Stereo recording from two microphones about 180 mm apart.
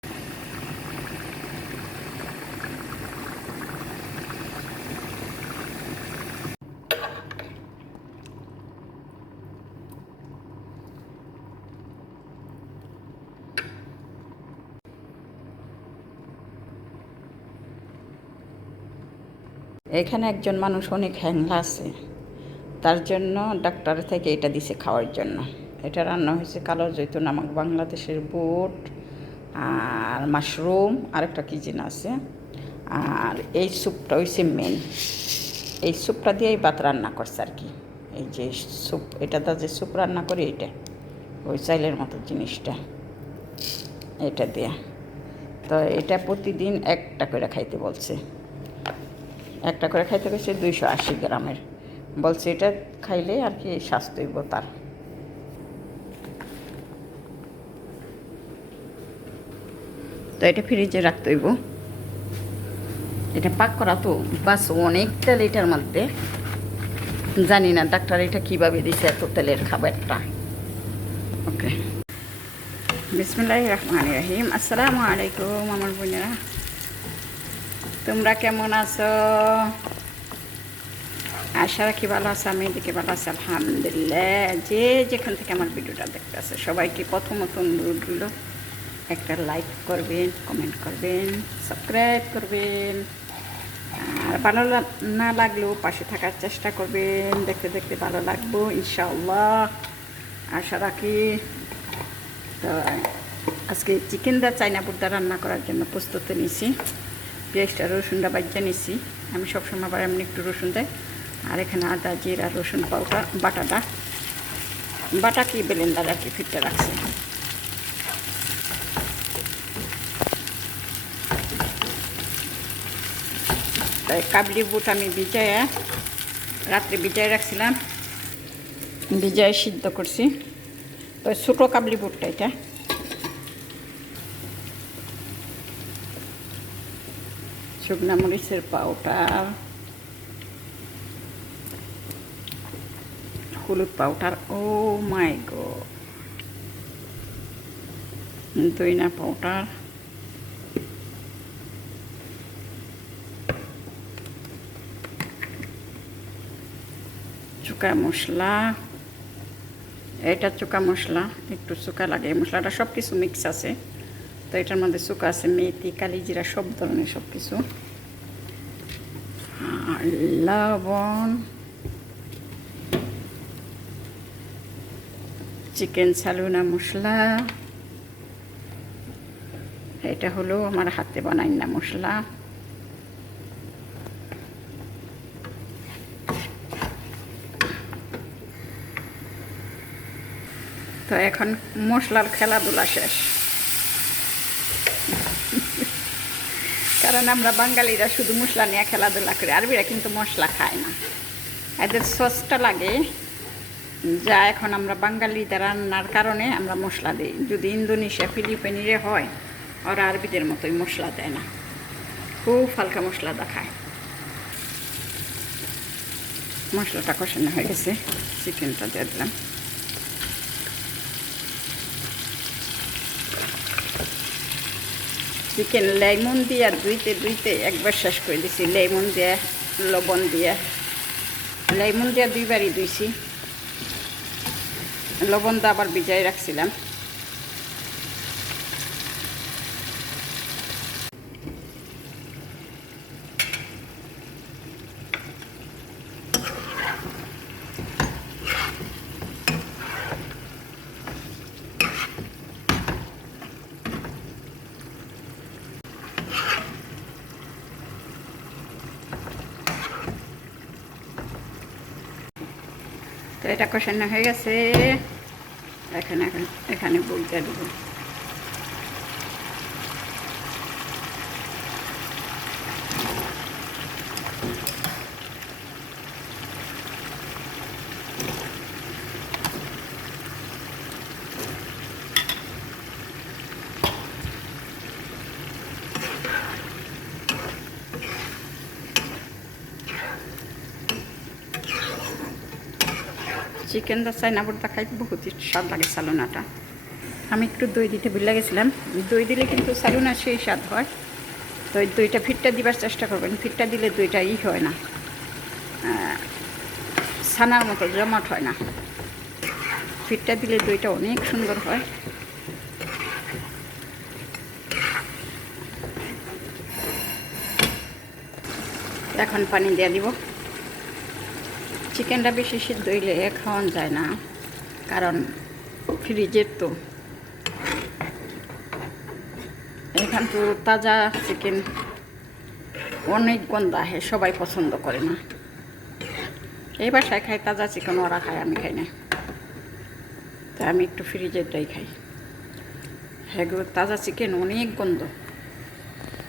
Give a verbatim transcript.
এখানে একজন মানুষ অনেক হ্যাংলা আছে, তার জন্য ডাক্তার থেকে এটা দিছে খাওয়ার জন্য। এটা রান্না হয়েছে কালো জৈতুন নামক বাংলাদেশের বুট আর মাশরুম আর একটা কি জিনিস আছে, আর এই স্যুপটা হয়েছে মেন। এই স্যুপটা দিয়েই ভাত রান্না করছে আর কি। এই যে স্যুপ, এটা যে স্যুপ রান্না করি এটা ওই চাইলের মতো জিনিসটা এটা দিয়ে। তো এটা প্রতিদিন একটা করে খাইতে বলছে, একটা করে খাইতে গেছে দুইশো আশি গ্রামের বলছে। এটা খাইলে আর কি স্বাস্থ্য হইব তার। তো এটা ফ্রিজে রাখতে হইব। এটা পাক করা তো বাস অনেক তেল এটার মধ্যে, জানি না ডাক্তার এটা কীভাবে দিছে এত তেলের খাবারটা। ওকে, বিসমিল্লাহির রহমানির রহিম। আসসালামু আলাইকুম আমার বোনেরা, তোমরা কেমন আছো? আশা রাখি ভালো আছে, আমি এদিকে ভালো আছি আলহামদুলিল্লাহ। যে যেখান থেকে আমার ভিডিওটা দেখতে আছে সবাইকে প্রথমত অনুরোধ রইল একটা লাইক করবেন, কমেন্ট করবেন, সাবস্ক্রাইব করবেন, আর ভালো না লাগলেও পাশে থাকার চেষ্টা করবেন। দেখতে দেখতে ভালো লাগবো ইনশাআল্লাহ, আশা রাখি। তো আজকে চিকেন দা চাইনা বুর্দা রান্না করার জন্য প্রস্তুতি নিয়েছি। পেঁয়াজটা রসুনটা বাজিয়ে নিছি, আমি সবসময় আবার এমনি একটু রসুন দেয়। আর এখানে আদা জিরা রসুন পাউডার বাটাটা বাটা কি ব্লেন্ডার আর কি ফিটটা রাখছি। তাই কাবলি বুট আমি ভিজায় রাত্রে ভিজায় রাখছিলাম, ভিজায় সিদ্ধ করছি। তো ছোটো কাবলি বুটটা এটা। শুকনা মরিচের পাউডার, হলুদ পাউডার, ও মাই গড, দইনা পাউডার, চুকা মশলা। এটা চুকা মশলা, একটু চুকা লাগে। মশলাটা সব কিছু মিক্স আছে, তো এটার মধ্যে চুকা আছে, মেথি কালি জিরা সব ধরনের সব কিছু, আর লবণ, চিকেন সালুনা মশলা, এটা হলো আমার হাতে বানাই না মশলা। তো এখন মশলার খেলাধুলা শেষ, কারণ আমরা বাঙালিরা শুধু মশলা নিয়ে খেলাধুলা করি, আরবিরা কিন্তু মশলা খায় না, এদের সসটা লাগে, যা এখন আমরা বাঙালিদের রান্নার কারণে আমরা মশলা দিই। যদি ইন্দোনেশিয়া ফিলিপিনিরে হয় ওরা আরবিদের মতোই মশলা দেয় না, খুব হালকা মশলা দেখায়। মশলাটা কষানো হয়ে গেছে, চিকেনটা দিয়ে দিলাম। চিকেন লেমন দিয়ে ধুইতে ধুইতে একবার শেষ করে দিছি, লেমন দিয়ে লবণ দিয়ে, লেমন দিয়ে দুইবারই ধুইছি, লবণ দিয়ে আবার ভিজাই রাখছিলাম। তো এটা কষানো হয়ে গেছে, এখানে এখানে বইটা দেব। চিকেন দা চাইনা বোর্ডটা খাইতে বহুত স্বাদ লাগে সালোনাটা। আমি একটু দই দিতে ভুলে গেছিলাম, দই দিলে কিন্তু সালোনা সেই স্বাদ হয়। তো দইটা ফিটটা দিবার চেষ্টা করবেন, ফিটটা দিলে দইটা ই হয় না, ছানার মতো জমাট হয় না, ফিটটা দিলে দইটা অনেক সুন্দর হয়। এখন পানি দিয়ে দিব। চিকেনটা বেশি সিদ্ধ হইলে খাওয়ান যায় না, কারণ ফ্রিজের তো, এখান তো তাজা চিকেন অনেক গন্ধ আহে, সবাই পছন্দ করে না। এই বাসায় খাই তাজা চিকেন, ওরা খায়, আমি খাই না, তাই আমি একটু ফ্রিজেরটাই খাই। হ্যাঁ গো, তাজা চিকেন অনেক গন্ধ।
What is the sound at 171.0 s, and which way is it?
Speech, 20° right (ahead or behind).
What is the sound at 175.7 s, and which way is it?
Speech, centre (ahead or behind).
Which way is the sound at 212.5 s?
Centre (ahead or behind).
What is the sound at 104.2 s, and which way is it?
Speech, 5° right (ahead or behind).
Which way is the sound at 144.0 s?
5° right (ahead or behind).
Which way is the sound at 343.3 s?
Centre (ahead or behind).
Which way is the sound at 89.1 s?
5° right (ahead or behind).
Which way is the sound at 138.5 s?
30° right (ahead or behind).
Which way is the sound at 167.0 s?
25° right (ahead or behind).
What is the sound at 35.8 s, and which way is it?
A woman's voice, 5° left (ahead or behind).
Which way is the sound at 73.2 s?
5° right (ahead or behind).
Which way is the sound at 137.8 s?
25° right (ahead or behind).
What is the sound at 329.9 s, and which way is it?
A woman's voice, 5° left (ahead or behind).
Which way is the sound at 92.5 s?
20° right (ahead or behind).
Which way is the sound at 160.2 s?
5° right (ahead or behind).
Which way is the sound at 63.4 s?
Centre (ahead or behind).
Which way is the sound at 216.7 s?
5° left (ahead or behind).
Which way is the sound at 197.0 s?
5° left (ahead or behind).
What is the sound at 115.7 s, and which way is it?
Frying, centre (ahead or behind).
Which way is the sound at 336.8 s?
Centre (ahead or behind).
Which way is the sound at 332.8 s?
5° left (ahead or behind).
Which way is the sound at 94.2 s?
5° right (ahead or behind).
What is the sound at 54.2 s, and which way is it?
A woman's voice, 15° left (ahead or behind).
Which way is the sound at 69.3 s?
5° left (ahead or behind).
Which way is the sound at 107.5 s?
10° right (ahead or behind).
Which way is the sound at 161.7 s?
Centre (ahead or behind).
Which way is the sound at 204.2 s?
5° left (ahead or behind).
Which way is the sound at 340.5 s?
Centre (ahead or behind).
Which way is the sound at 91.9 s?
20° right (ahead or behind).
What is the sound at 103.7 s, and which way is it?
Speech, 20° right (ahead or behind).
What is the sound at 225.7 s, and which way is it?
Speech, centre (ahead or behind).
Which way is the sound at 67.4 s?
Centre (ahead or behind).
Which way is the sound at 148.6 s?
Centre (ahead or behind).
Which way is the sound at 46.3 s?
5° left (ahead or behind).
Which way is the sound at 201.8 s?
5° left (ahead or behind).